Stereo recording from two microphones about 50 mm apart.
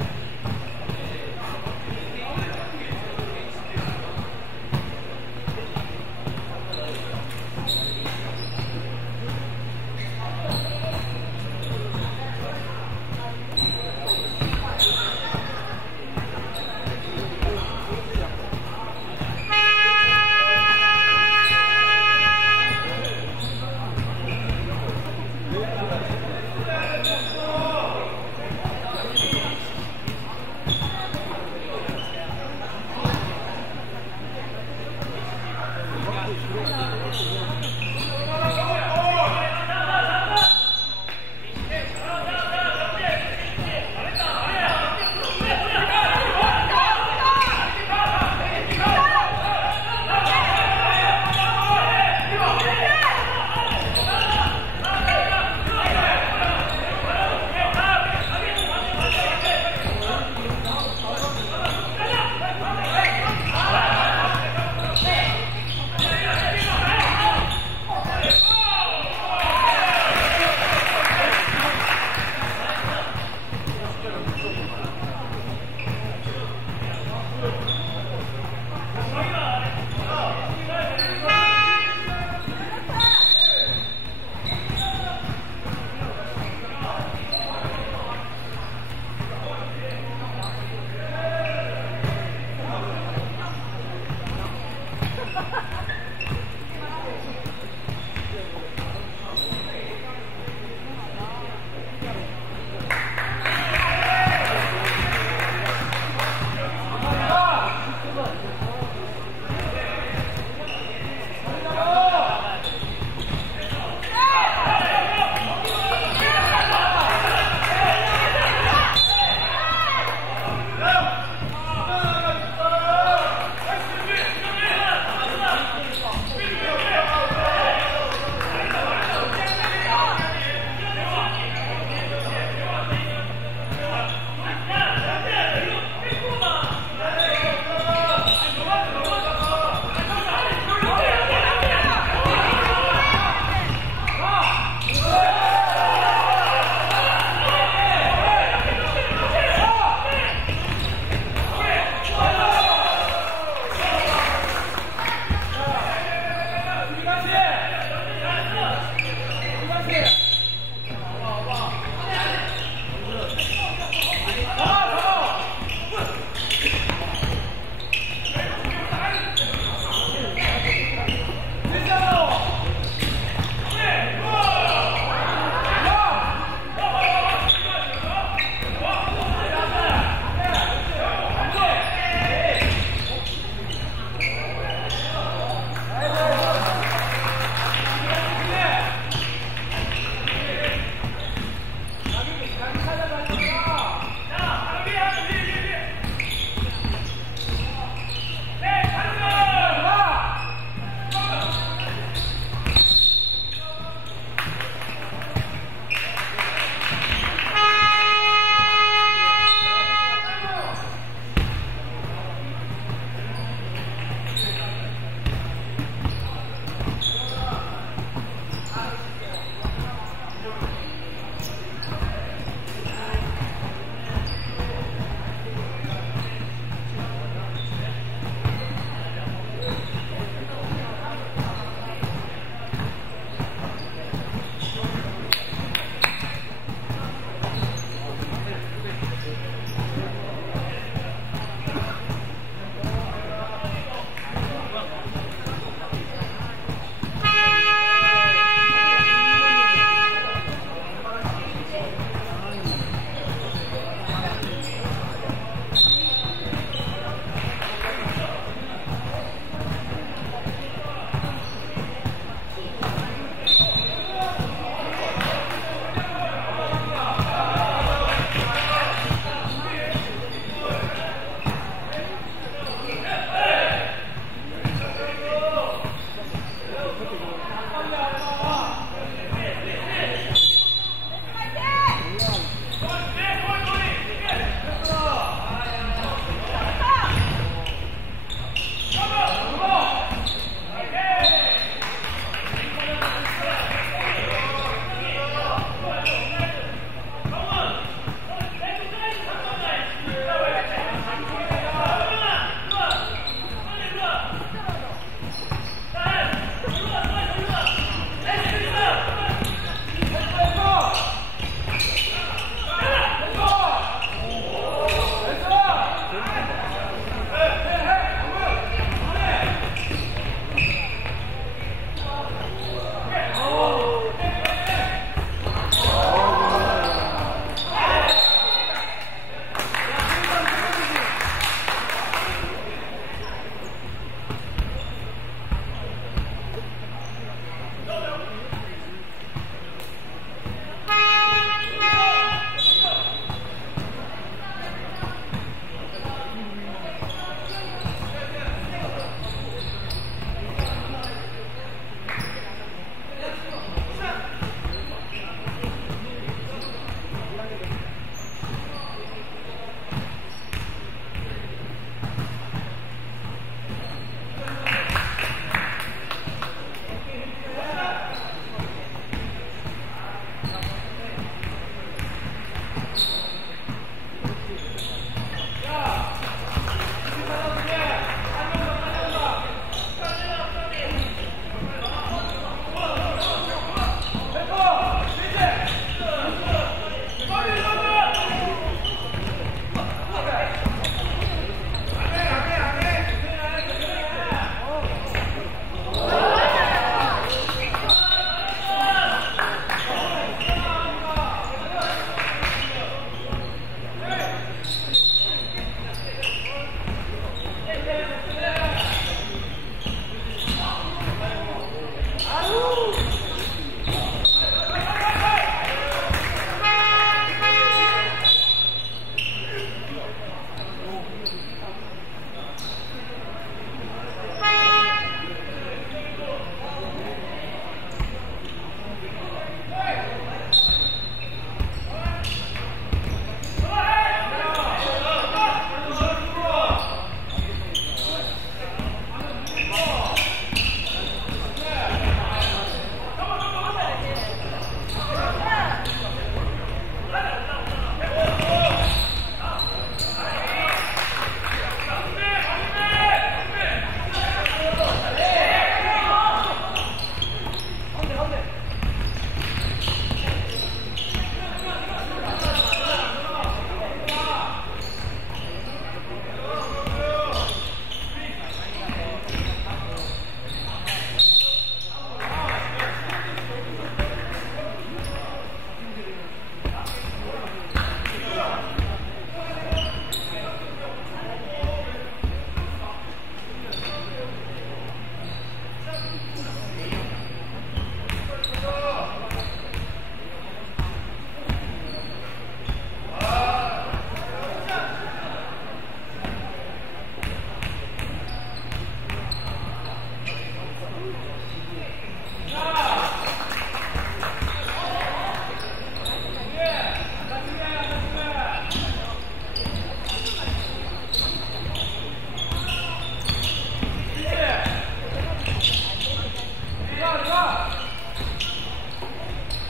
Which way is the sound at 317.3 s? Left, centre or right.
Right.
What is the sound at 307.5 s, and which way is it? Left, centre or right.
Basketball bounce, left.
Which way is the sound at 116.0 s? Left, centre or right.
Left.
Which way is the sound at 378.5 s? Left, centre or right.
Right.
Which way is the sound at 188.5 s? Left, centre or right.
Right.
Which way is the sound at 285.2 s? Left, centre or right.
Left.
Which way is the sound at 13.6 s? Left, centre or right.
Right.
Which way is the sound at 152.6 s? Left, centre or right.
Right.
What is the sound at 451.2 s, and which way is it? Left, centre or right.
Ping, left.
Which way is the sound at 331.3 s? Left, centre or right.
Left.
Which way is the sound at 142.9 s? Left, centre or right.
Right.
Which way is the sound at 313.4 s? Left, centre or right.
Right.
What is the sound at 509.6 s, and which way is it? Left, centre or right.
Basketball bounce, left.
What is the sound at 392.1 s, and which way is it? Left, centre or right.
Basketball bounce, right.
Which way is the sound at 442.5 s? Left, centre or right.
Left.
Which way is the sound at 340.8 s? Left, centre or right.
Left.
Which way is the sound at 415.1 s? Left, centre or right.
Left.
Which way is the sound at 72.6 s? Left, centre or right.
Left.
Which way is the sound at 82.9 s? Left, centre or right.
Left.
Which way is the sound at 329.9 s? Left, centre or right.
Left.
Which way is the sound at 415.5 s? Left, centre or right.
Right.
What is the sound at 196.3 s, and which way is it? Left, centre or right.
Basketball bounce, left.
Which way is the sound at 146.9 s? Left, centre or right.
Left.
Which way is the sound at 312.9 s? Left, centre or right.
Right.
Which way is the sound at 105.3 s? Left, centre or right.
Right.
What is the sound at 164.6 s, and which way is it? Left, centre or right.
Basketball bounce, right.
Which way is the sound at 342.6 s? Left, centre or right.
Left.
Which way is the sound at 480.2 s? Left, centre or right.
Left.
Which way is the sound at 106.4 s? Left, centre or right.
Right.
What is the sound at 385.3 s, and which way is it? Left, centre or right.
Basketball bounce, right.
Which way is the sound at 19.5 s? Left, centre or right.
Left.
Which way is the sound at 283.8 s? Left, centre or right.
Left.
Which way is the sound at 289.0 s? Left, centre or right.
Left.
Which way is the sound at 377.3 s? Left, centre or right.
Right.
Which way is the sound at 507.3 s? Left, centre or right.
Right.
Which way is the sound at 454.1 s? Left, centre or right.
Right.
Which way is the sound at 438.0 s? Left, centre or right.
Left.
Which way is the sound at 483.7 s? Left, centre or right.
Left.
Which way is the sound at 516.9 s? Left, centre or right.
Right.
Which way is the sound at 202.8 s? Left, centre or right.
Right.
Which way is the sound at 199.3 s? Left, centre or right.
Right.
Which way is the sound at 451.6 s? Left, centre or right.
Right.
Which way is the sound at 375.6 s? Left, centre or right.
Right.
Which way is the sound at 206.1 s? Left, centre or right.
Right.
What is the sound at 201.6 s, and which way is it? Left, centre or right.
Basketball bounce, right.